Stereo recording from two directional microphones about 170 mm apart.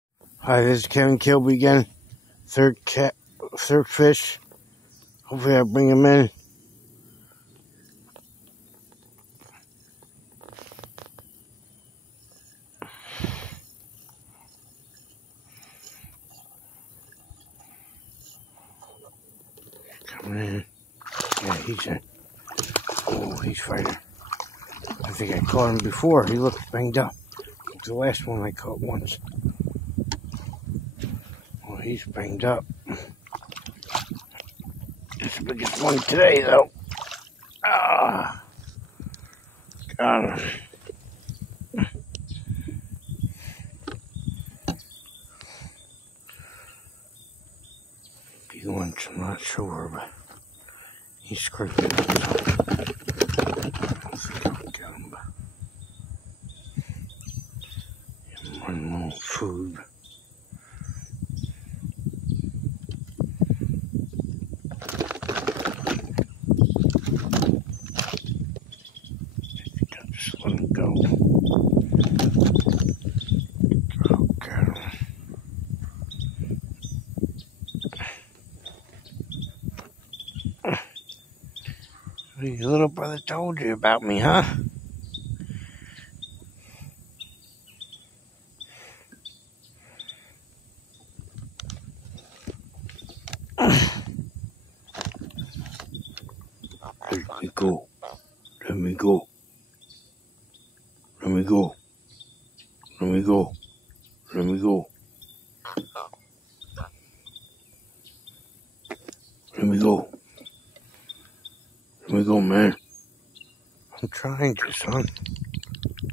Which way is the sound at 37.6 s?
15° left (ahead or behind).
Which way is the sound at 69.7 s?
5° left (ahead or behind).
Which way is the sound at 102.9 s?
5° left (ahead or behind).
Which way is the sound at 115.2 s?
5° left (ahead or behind).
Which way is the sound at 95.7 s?
5° right (ahead or behind).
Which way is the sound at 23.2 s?
15° left (ahead or behind).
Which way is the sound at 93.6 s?
20° left (ahead or behind).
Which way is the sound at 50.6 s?
25° left (ahead or behind).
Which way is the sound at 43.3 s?
15° left (ahead or behind).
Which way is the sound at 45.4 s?
20° left (ahead or behind).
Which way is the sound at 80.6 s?
15° left (ahead or behind).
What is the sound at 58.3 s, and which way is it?
Speech, 15° left (ahead or behind).